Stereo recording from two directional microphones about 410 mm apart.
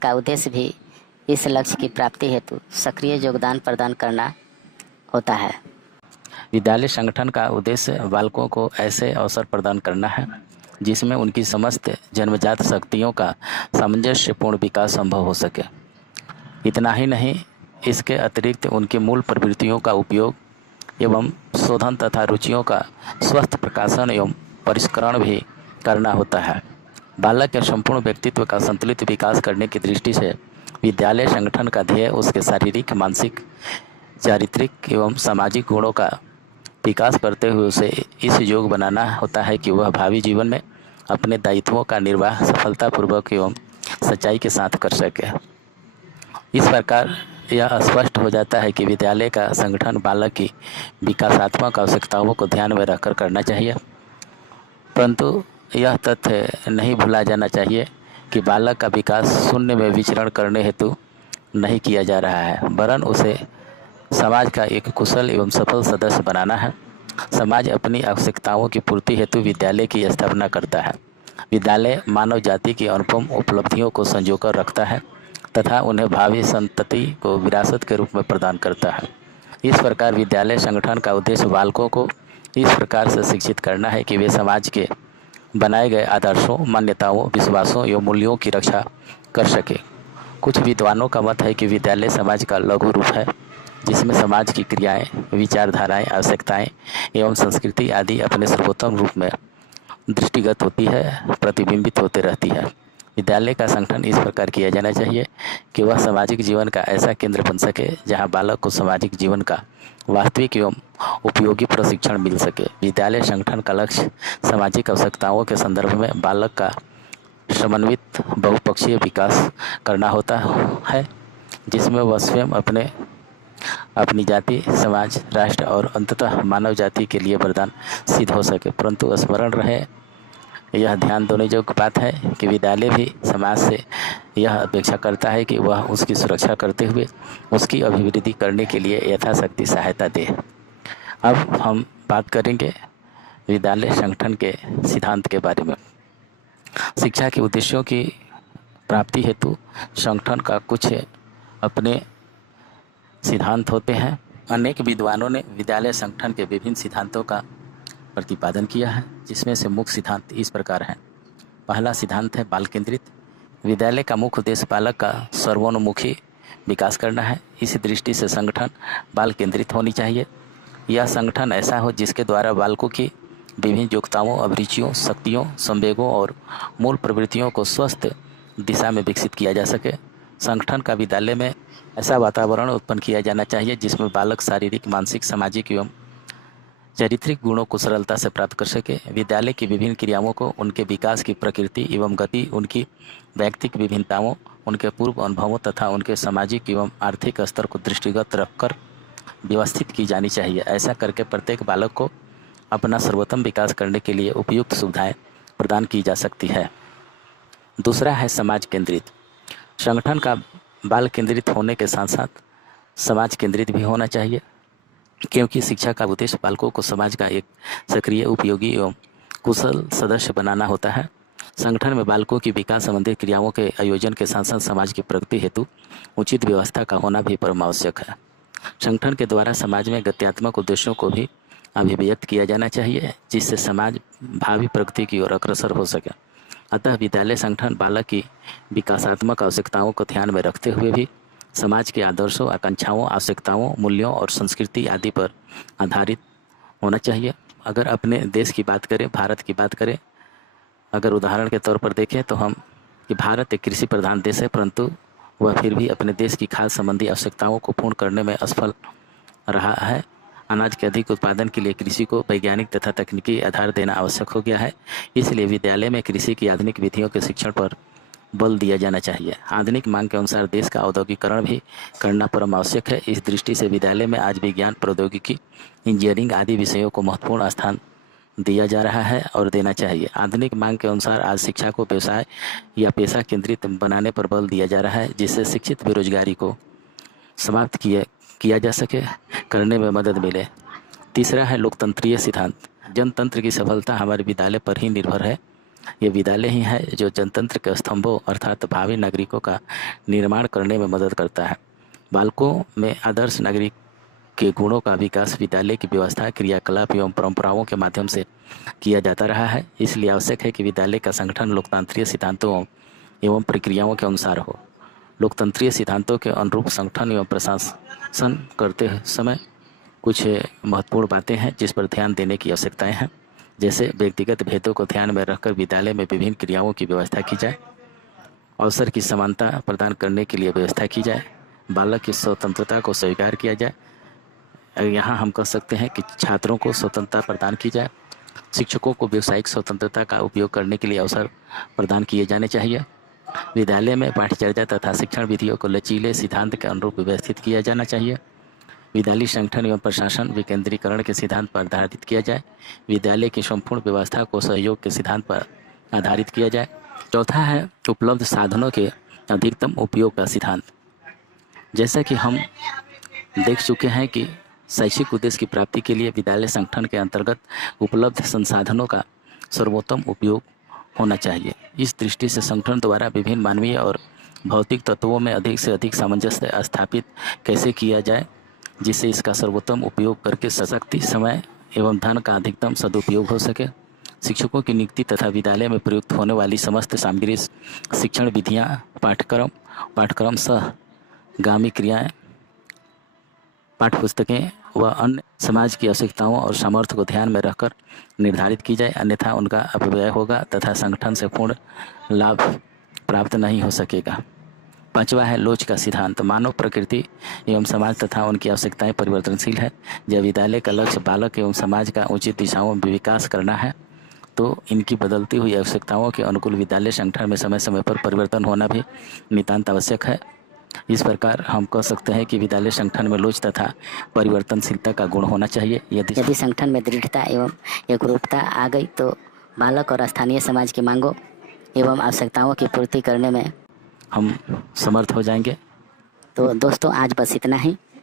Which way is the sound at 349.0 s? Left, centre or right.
Right.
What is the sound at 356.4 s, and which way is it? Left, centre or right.
Speech, right.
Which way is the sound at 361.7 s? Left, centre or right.
Right.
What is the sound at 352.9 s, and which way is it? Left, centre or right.
Speech, right.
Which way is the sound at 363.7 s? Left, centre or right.
Right.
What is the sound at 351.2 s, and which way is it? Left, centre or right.
Speech, right.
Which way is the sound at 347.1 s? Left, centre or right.
Right.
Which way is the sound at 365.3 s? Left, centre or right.
Right.